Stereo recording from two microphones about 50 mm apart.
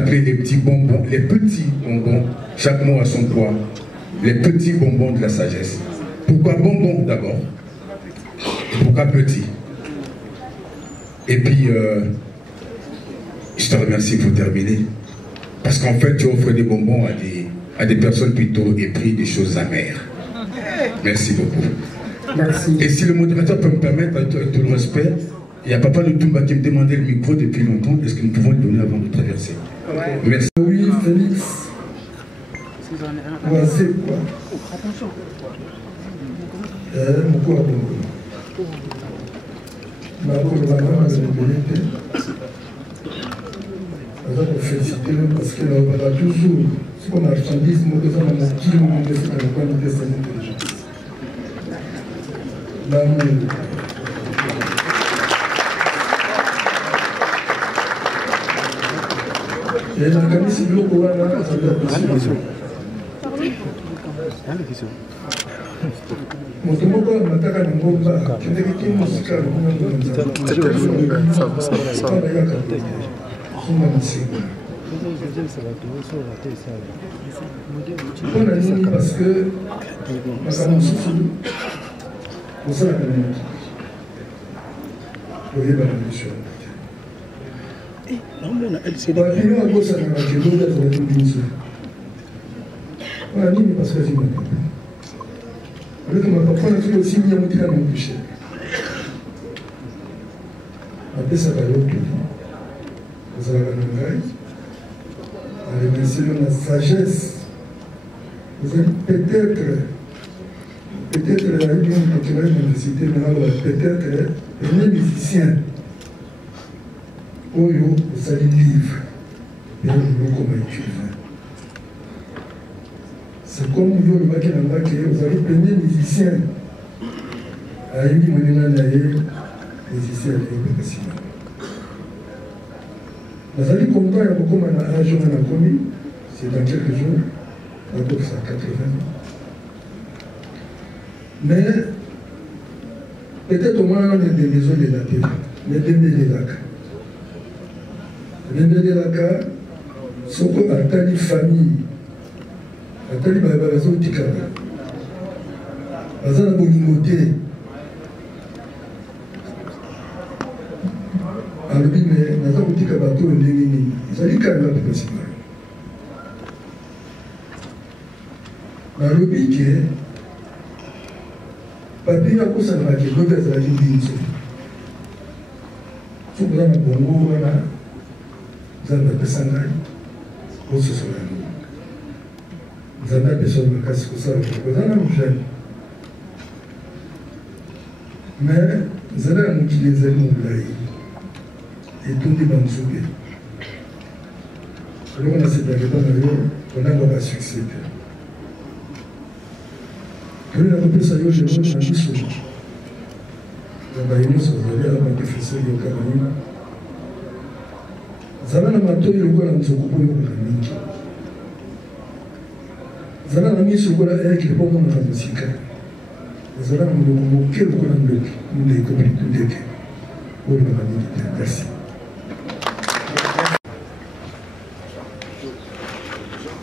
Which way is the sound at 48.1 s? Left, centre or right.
Centre.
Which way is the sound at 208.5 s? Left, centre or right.
Centre.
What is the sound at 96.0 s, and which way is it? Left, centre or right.
A man's voice, centre.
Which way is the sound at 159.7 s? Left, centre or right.
Centre.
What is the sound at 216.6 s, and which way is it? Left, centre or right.
A man's voice, centre.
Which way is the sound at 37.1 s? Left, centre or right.
Centre.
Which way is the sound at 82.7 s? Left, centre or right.
Centre.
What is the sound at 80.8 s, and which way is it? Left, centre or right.
A man's voice, centre.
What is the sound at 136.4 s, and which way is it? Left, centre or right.
A man's voice, centre.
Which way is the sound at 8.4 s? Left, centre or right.
Centre.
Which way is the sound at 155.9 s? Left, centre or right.
Centre.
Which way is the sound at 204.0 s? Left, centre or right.
Centre.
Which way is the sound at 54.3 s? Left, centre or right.
Centre.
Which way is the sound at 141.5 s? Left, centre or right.
Centre.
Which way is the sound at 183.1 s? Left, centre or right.
Centre.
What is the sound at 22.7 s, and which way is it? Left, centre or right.
A man's voice, centre.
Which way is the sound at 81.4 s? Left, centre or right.
Centre.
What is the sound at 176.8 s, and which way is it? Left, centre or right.
A man's voice, centre.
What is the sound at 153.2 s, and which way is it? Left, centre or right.
A man's voice, centre.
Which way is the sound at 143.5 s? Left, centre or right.
Centre.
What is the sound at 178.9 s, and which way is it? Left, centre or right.
A man's voice, centre.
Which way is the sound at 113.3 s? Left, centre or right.
Centre.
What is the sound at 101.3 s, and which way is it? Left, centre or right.
A man's voice, centre.